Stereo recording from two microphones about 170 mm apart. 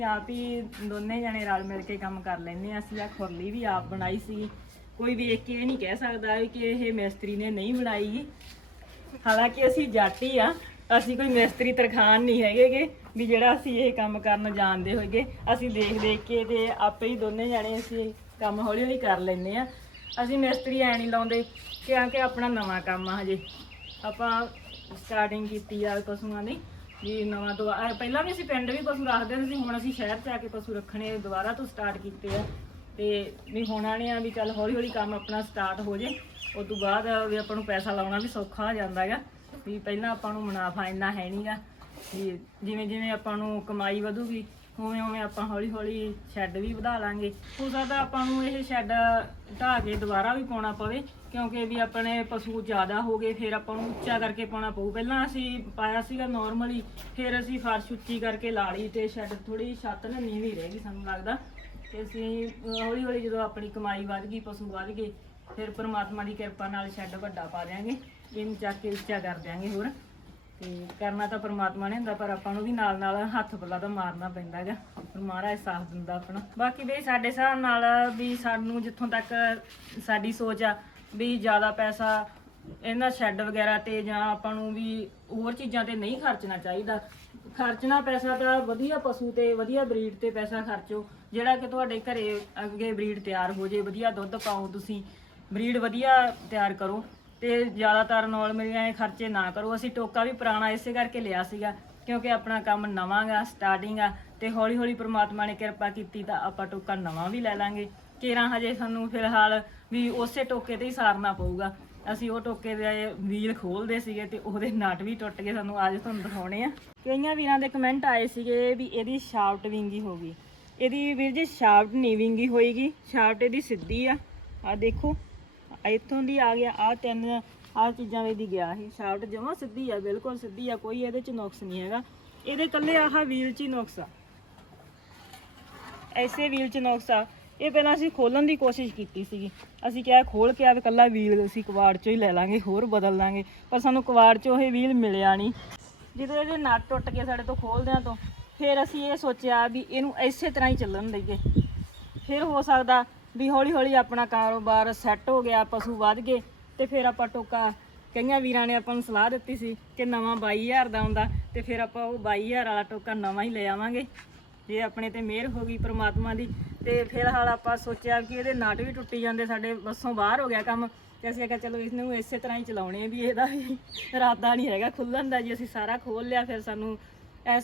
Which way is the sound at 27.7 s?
Centre (ahead or behind).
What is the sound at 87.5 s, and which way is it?
Speech, 5° left (ahead or behind).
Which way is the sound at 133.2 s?
45° right (ahead or behind).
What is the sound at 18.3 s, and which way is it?
A woman's voice, 25° right (ahead or behind).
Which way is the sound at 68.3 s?
Centre (ahead or behind).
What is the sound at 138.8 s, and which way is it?
Speech, 45° right (ahead or behind).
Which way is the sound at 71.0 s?
Centre (ahead or behind).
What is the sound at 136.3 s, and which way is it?
Speech, 60° right (ahead or behind).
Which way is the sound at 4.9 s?
50° right (ahead or behind).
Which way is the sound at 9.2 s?
30° right (ahead or behind).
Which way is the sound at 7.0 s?
45° right (ahead or behind).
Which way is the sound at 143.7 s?
40° right (ahead or behind).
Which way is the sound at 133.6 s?
45° right (ahead or behind).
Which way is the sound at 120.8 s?
50° right (ahead or behind).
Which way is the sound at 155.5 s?
25° right (ahead or behind).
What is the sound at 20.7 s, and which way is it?
A woman's voice, 15° right (ahead or behind).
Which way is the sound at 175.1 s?
Centre (ahead or behind).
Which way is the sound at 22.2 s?
5° right (ahead or behind).